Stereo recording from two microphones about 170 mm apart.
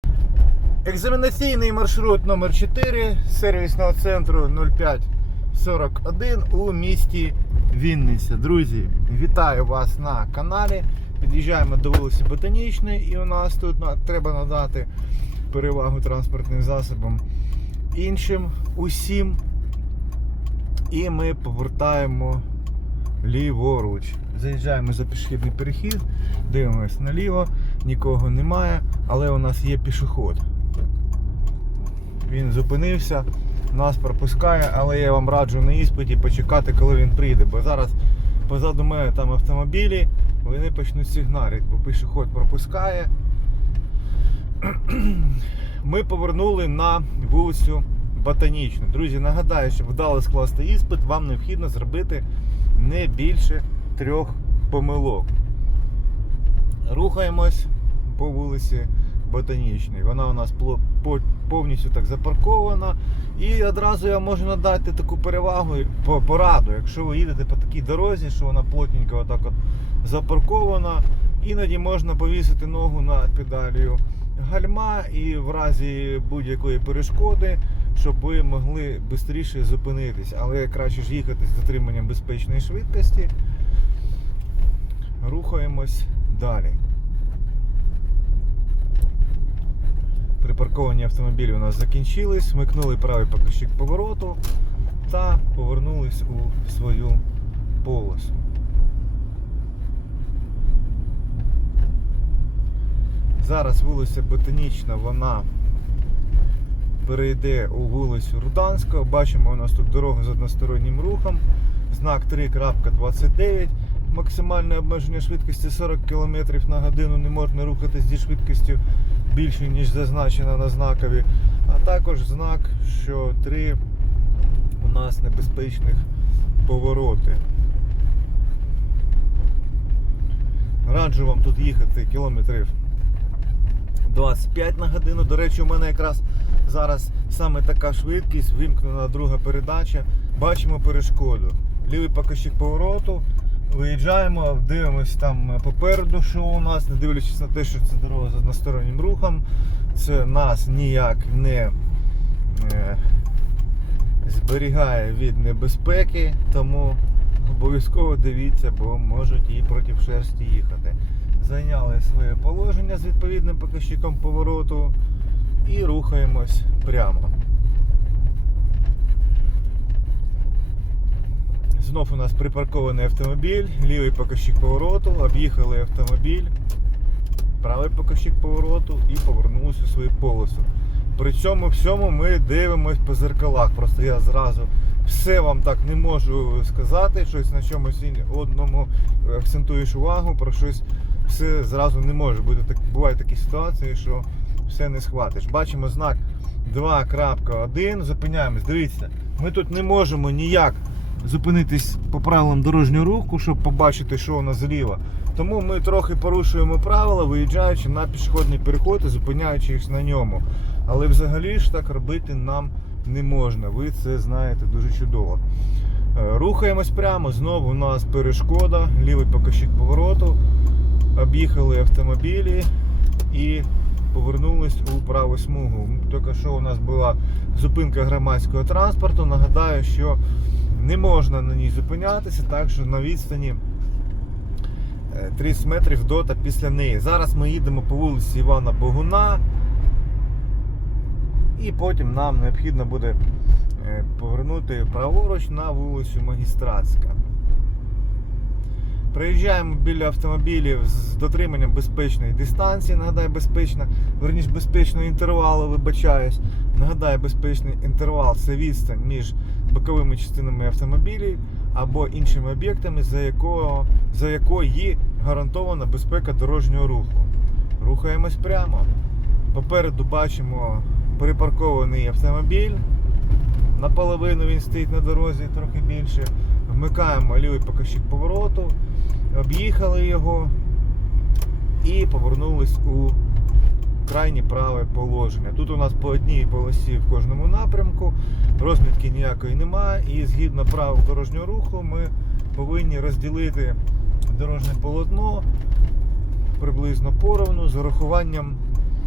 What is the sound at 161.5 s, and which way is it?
Speech, 45° right (ahead or behind).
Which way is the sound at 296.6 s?
40° right (ahead or behind).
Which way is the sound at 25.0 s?
30° right (ahead or behind).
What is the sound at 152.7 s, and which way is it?
Speech, 35° right (ahead or behind).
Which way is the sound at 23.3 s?
35° right (ahead or behind).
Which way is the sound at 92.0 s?
40° right (ahead or behind).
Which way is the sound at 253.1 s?
40° right (ahead or behind).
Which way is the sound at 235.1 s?
35° right (ahead or behind).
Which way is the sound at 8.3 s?
30° right (ahead or behind).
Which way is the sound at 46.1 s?
40° right (ahead or behind).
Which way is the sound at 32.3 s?
45° right (ahead or behind).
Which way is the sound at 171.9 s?
35° right (ahead or behind).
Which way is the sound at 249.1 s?
40° right (ahead or behind).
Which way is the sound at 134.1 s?
40° right (ahead or behind).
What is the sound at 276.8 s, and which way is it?
Speech, 35° right (ahead or behind).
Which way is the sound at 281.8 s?
35° right (ahead or behind).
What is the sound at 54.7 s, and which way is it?
Speech, 25° right (ahead or behind).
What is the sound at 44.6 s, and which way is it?
Speech, 40° right (ahead or behind).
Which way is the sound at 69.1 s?
45° right (ahead or behind).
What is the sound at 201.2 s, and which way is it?
Speech, 50° right (ahead or behind).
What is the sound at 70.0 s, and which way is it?
Speech, 40° right (ahead or behind).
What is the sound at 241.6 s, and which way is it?
Speech, 25° right (ahead or behind).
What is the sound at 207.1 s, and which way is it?
Speech, 35° right (ahead or behind).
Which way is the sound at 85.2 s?
35° right (ahead or behind).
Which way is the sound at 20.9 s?
30° right (ahead or behind).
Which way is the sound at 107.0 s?
35° right (ahead or behind).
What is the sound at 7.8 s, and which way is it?
Speech, 45° right (ahead or behind).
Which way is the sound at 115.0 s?
35° right (ahead or behind).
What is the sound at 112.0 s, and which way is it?
Speech, 35° right (ahead or behind).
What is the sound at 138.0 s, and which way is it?
Speech, 30° right (ahead or behind).